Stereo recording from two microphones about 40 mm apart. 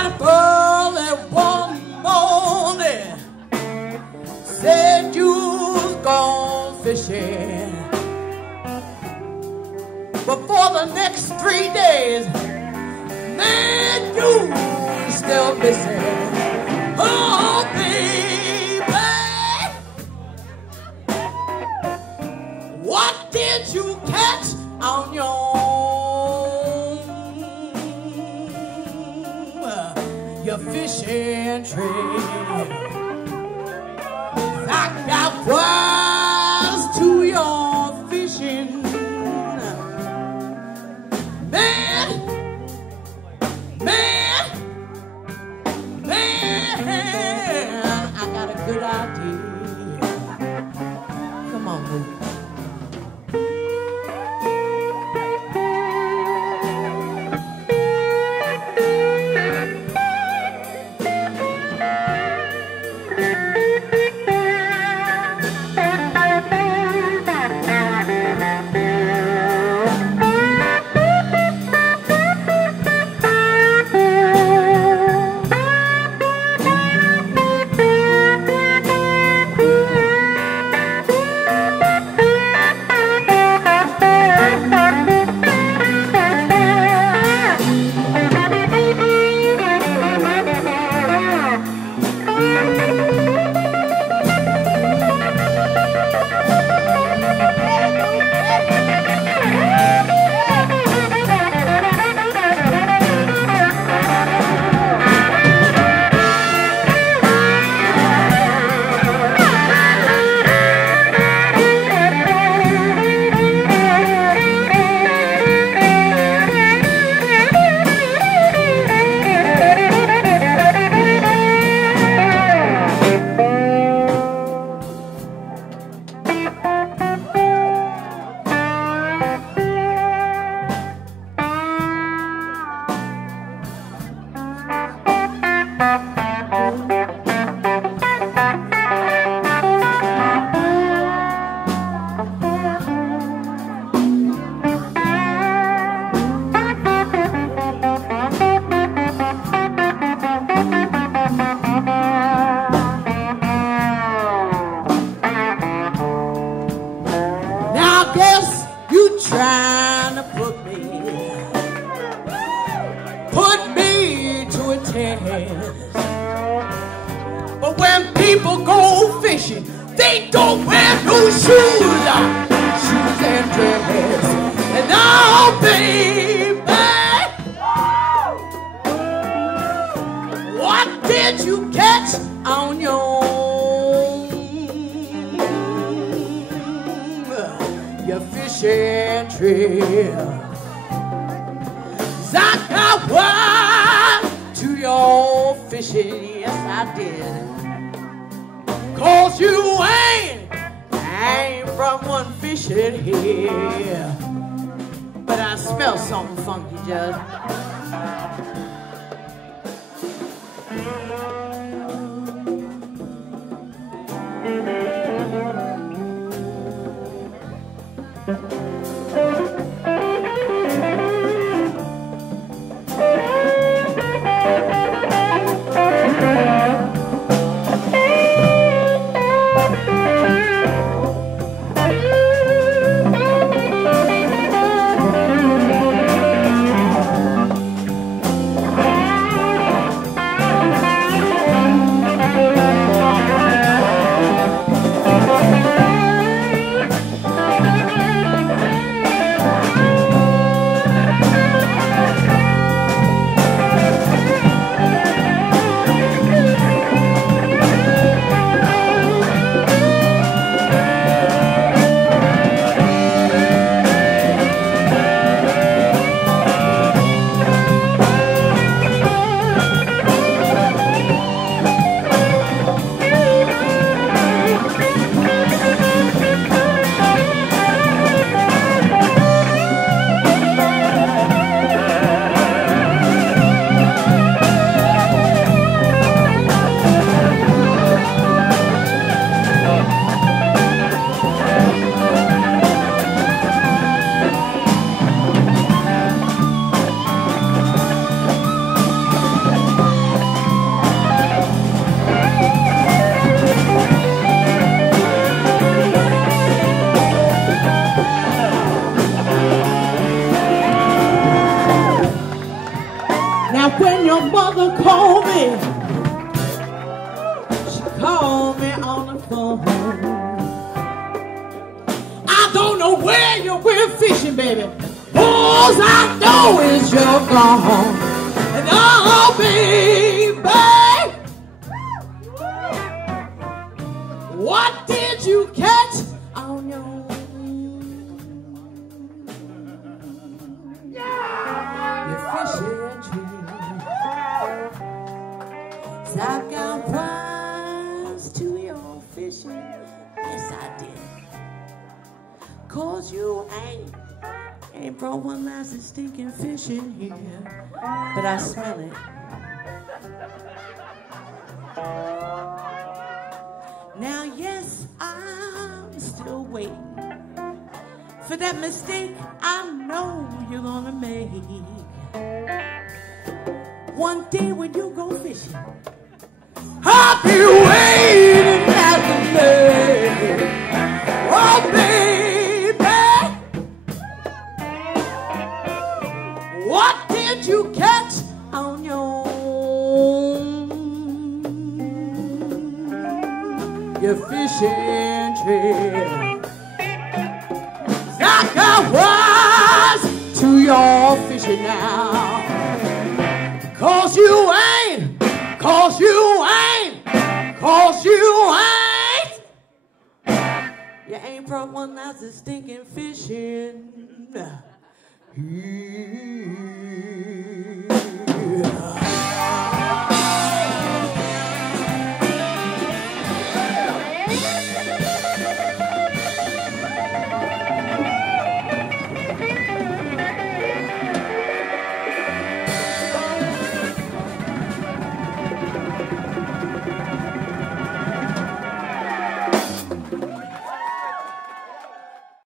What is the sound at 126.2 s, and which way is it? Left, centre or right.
Music, centre.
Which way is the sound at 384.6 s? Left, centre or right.
Right.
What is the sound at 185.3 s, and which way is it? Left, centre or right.
Music, right.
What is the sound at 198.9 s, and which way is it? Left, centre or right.
Music, right.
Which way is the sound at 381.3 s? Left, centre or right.
Right.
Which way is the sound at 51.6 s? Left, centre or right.
Right.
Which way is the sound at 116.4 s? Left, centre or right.
Centre.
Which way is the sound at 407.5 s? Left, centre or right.
Right.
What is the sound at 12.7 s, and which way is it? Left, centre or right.
Music, right.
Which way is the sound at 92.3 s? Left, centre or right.
Centre.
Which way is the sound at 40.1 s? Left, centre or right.
Centre.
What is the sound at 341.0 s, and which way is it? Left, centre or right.
Music, left.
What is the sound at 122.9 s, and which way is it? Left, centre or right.
Music, centre.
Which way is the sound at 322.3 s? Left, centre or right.
Left.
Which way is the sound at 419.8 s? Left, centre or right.
Centre.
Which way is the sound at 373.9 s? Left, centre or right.
Right.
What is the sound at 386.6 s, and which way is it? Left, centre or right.
Music, right.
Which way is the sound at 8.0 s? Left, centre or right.
Right.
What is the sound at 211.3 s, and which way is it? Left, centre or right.
Music, centre.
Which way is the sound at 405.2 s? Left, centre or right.
Right.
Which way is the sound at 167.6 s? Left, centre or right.
Right.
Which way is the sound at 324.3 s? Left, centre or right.
Left.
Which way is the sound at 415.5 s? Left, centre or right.
Right.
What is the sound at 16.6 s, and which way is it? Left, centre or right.
Music, centre.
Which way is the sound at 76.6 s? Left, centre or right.
Centre.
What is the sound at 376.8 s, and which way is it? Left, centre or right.
Music, right.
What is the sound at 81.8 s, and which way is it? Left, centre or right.
Music, centre.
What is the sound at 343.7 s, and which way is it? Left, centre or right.
Music, left.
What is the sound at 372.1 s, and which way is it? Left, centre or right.
Music, right.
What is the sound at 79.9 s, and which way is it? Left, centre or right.
Music, right.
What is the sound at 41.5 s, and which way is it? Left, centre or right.
Music, right.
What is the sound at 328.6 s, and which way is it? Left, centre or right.
Music, left.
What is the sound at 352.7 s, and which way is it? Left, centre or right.
Music, right.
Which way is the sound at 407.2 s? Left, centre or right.
Centre.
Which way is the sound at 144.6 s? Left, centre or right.
Centre.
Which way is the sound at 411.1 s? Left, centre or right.
Right.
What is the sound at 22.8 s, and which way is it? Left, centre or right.
Music, right.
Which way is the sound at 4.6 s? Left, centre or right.
Right.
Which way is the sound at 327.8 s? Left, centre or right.
Centre.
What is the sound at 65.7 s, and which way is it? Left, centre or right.
Music, centre.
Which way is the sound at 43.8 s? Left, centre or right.
Right.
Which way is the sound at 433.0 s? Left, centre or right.
Right.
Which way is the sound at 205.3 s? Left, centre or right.
Right.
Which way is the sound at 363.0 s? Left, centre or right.
Centre.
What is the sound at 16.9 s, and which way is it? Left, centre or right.
Music, right.